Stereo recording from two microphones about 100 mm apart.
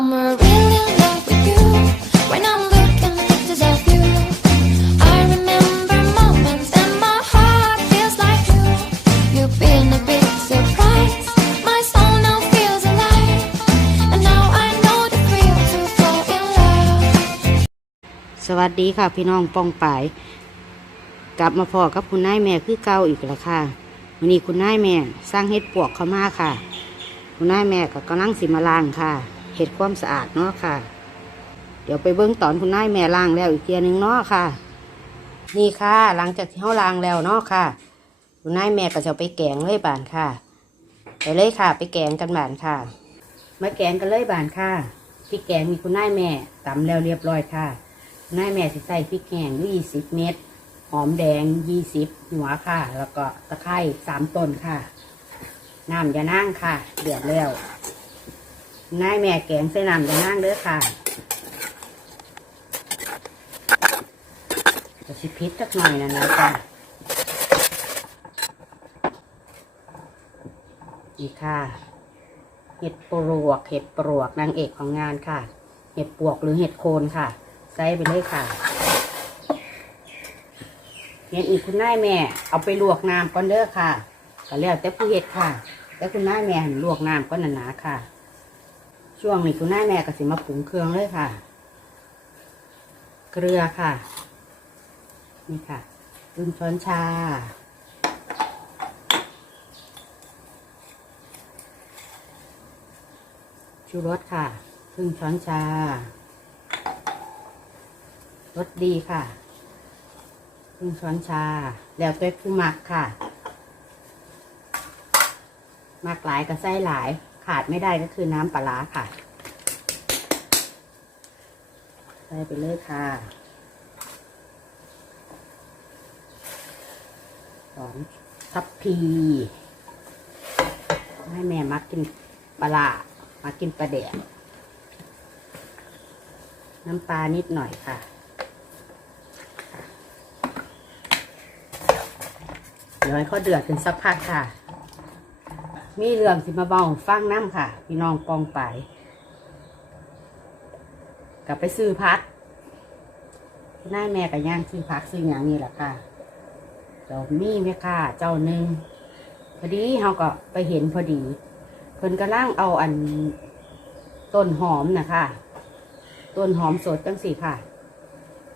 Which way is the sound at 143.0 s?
5° left (ahead or behind).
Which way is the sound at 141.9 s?
5° left (ahead or behind).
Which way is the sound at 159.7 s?
20° right (ahead or behind).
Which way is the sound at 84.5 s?
20° right (ahead or behind).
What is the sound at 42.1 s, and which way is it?
A woman's voice, 10° left (ahead or behind).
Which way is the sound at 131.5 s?
15° right (ahead or behind).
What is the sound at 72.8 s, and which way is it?
Speech, 5° right (ahead or behind).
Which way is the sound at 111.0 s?
10° right (ahead or behind).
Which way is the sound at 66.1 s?
15° right (ahead or behind).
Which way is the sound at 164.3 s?
30° right (ahead or behind).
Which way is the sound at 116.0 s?
15° right (ahead or behind).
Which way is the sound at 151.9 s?
15° right (ahead or behind).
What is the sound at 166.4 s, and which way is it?
Speech, 20° right (ahead or behind).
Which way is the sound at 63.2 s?
15° right (ahead or behind).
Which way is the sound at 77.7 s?
10° right (ahead or behind).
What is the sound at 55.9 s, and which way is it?
Speech, 15° right (ahead or behind).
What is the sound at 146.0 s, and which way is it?
Speech, 20° right (ahead or behind).